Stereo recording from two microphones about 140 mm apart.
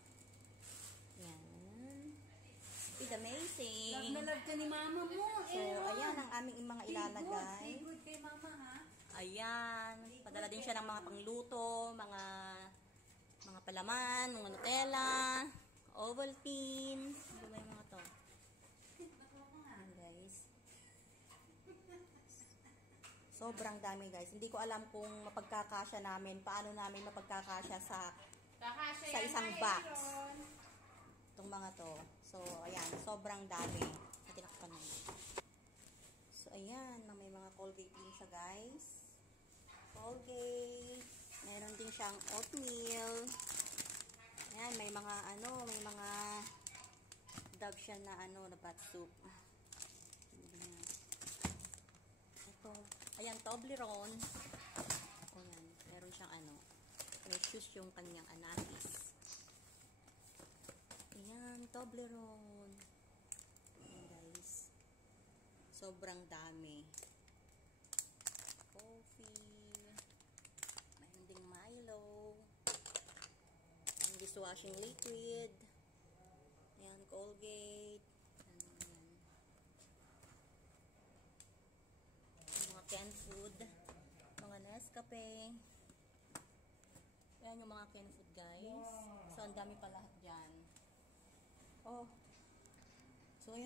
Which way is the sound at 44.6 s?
15° left (ahead or behind).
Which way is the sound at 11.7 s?
15° left (ahead or behind).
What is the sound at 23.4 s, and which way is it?
A woman's voice, 20° left (ahead or behind).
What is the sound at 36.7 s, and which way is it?
Speech, 15° left (ahead or behind).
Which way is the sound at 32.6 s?
15° left (ahead or behind).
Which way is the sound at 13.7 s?
15° left (ahead or behind).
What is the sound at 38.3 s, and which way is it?
Speech, 15° left (ahead or behind).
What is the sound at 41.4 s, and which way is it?
A woman's voice, 25° left (ahead or behind).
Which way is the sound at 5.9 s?
15° left (ahead or behind).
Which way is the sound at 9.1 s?
15° left (ahead or behind).